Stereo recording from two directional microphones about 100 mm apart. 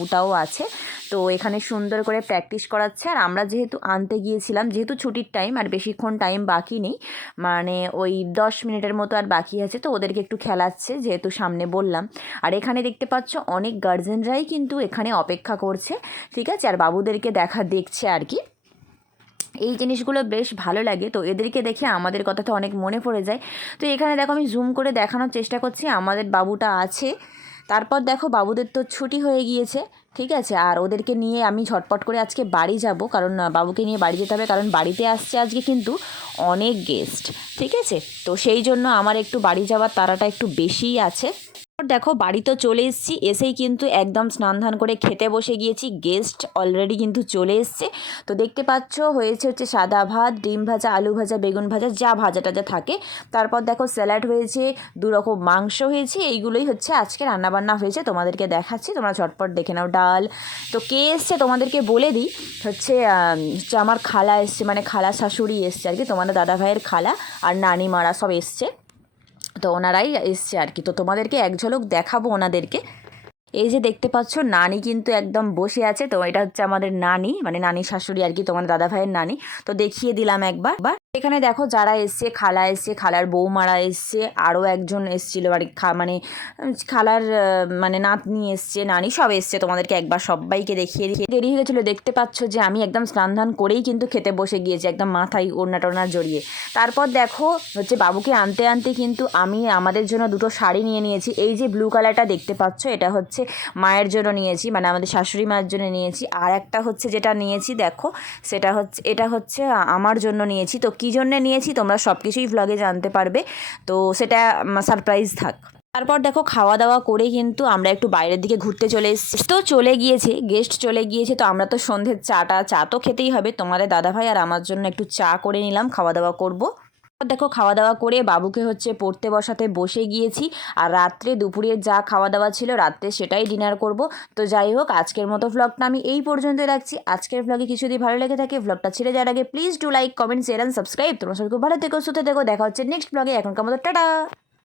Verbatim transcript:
ওটাও আছে। তো এখানে সুন্দর করে প্র্যাকটিস করাচ্ছে। আর আমরা যেহেতু আনতে গিয়েছিলাম, যেহেতু ছুটির টাইম আর বেশিক্ষণ টাইম বাকি নেই, মানে ওই দশ মিনিটের মতো আর বাকি আছে, তো ওদেরকে একটু খেলাচ্ছে যেহেতু সামনে বললাম। আর এখানে দেখতে পাচ্ছ অনেক গার্জেনরাই কিন্তু এখানে অপেক্ষা করছে, ঠিক আছে, আর বাবুদেরকে দেখা দেখছে আর কি। এই জিনিসগুলো বেশ ভালো লাগে। তো এদেরকে দেখে আমাদের কথা তো অনেক মনে পড়ে যায়। তো এখানে দেখো আমি জুম করে দেখানোর চেষ্টা করছি, আমাদের বাবুটা আছে। তারপর দেখো বাবুদের তো ছুটি হয়ে গিয়েছে, ঠিক আছে, আর ওদেরকে নিয়ে আমি ঝটপট করে আজকে বাড়ি যাব, কারণ বাবুকে নিয়ে বাড়ি যেতে হবে, কারণ বাড়িতে আসছে আজকে কিন্তু অনেক গেস্ট, ঠিক আছে। তো সেই জন্য আমার একটু বাড়ি যাওয়ার তাড়াটা একটু বেশিই আছে। দেখো বাড়ি তো চলে এসেছি, এসেই কিন্তু একদম স্নান ধান করে খেতে বসে গিয়েছি। গেস্ট অলরেডি কিন্তু চলে এসছে। তো দেখতে পাচ্ছ হয়েছে হচ্ছে সাদা ভাত, ডিম ভাজা, আলু ভাজা, বেগুন ভাজা, যা ভাজা টাজা থাকে। তারপর দেখো স্যালাড হয়েছে, দু রকম মাংস হয়েছে। এইগুলোই হচ্ছে আজকে রান্নাবান্না হয়েছে, তোমাদেরকে দেখাচ্ছি, তোমরা ঝটপট দেখে নাও। ডাল। তো কে এসছে তোমাদেরকে বলে দিই, হচ্ছে আমার খালা এসছে, মানে খালা শাশুড়ি এসছে আর কি, তোমাদের দাদা ভাইয়ের খালা আর নানিমারা সব এসছে, তো ওনারাই এসছে আর কি। তো তোমাদেরকে এক ঝলক দেখাবো ওনাদেরকে। এই যে দেখতে পাচ্ছ নানি কিন্তু একদম বসে আছে। তো এটা হচ্ছে আমাদের নানি, মানে নানি শাশুড়ি আর কি, তোমার দাদা ভাইয়ের নানি। তো দেখিয়ে দিলাম একবার। এখানে দেখো যারা এসছে, খালা এসছে, খালার বৌমারা এসছে, আরও একজন এসছিল আর মানে খালার মানে নাতনি এসছে, নানি সব এসছে। তোমাদেরকে একবার সবাইকে দেখিয়ে দিয়ে দেরি হয়ে গেছিলো। দেখতে পাচ্ছ যে আমি একদম স্নান ধান করেই কিন্তু খেতে বসে গিয়েছি, একদম মাথায় ওড়না টোড়না জড়িয়ে। তারপর দেখো হচ্ছে বাবুকে আনতে আনতে কিন্তু আমি আমাদের জন্য দুটো শাড়ি নিয়ে নিয়েছি। এই যে ব্লু কালারটা দেখতে পাচ্ছ, এটা হচ্ছে মায়ের জন্য নিয়েছি, মানে আমাদের শাশুড়ি মায়ের জন্য নিয়েছি। আর একটা হচ্ছে যেটা নিয়েছি দেখো, সেটা হচ্ছে এটা হচ্ছে আমার জন্য নিয়েছি। তো কী জন্যে নিয়েছি তোমরা সব কিছুই ভ্লগে জানতে পারবে, তো সেটা সারপ্রাইজ থাক। তারপর দেখো খাওয়া দাওয়া করে কিন্তু আমরা একটু বাইরের দিকে ঘুরতে চলে এসেছি। তো চলে গিয়েছে, গেস্ট চলে গিয়েছে, তো আমরা তো সন্ধ্যের চাটা চা তো খেতেই হবে। তোমাদের দাদাভাই আর আমার জন্য একটু চা করে নিলাম, খাওয়া দাওয়া করব। দেখো খাওয়া দাওয়া করে বাবুকে হচ্ছে পড়তে বসাতে বসে গিয়েছি। আর রাত্রে দুপুরের যা খাওয়া দাওয়া ছিল রাত্রে সেটাই ডিনার করব। তো যাই হোক আজকের মতো ভ্লগটা আমি এই পর্যন্ত রাখছি। আজকের ভ্লগে কিছু যদি ভালো লেগে থাকে, ভ্লগটা ছেড়ে যাওয়ার আগে please do like, comment, share and subscribe. তোমার সবাই খুব ভালো থেকো, সুস্থ থেকো। দেখা হচ্ছে নেক্সট ভ্লগে। এখনকার মতো টাটা।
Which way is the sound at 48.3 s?
45° left (ahead or behind).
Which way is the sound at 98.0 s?
50° left (ahead or behind).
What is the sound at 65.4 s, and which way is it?
A woman's voice, 35° left (ahead or behind).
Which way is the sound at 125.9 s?
25° left (ahead or behind).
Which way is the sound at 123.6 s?
45° left (ahead or behind).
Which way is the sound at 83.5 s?
55° left (ahead or behind).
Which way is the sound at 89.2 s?
25° left (ahead or behind).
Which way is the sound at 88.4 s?
40° left (ahead or behind).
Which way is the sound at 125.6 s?
45° left (ahead or behind).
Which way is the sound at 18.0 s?
45° left (ahead or behind).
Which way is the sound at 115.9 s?
90° left.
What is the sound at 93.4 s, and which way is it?
A woman's voice, 55° left (ahead or behind).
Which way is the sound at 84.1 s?
35° left (ahead or behind).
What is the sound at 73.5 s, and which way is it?
Speech, 65° left (ahead or behind).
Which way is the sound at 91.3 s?
55° left (ahead or behind).